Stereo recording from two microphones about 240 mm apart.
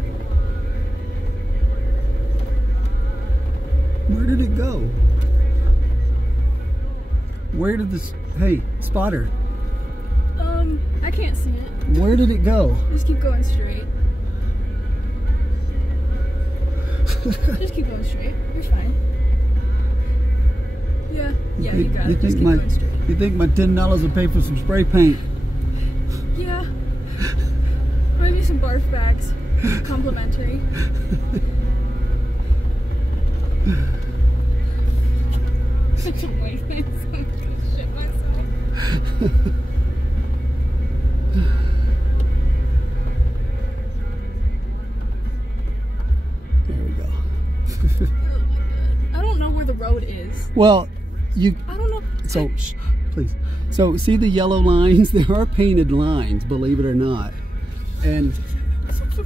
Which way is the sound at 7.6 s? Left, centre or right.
Centre.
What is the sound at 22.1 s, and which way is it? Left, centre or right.
A man's voice, centre.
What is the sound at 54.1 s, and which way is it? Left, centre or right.
Speech, centre.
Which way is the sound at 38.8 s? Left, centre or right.
Centre.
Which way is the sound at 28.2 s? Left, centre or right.
Left.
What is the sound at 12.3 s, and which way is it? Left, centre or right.
Speech, centre.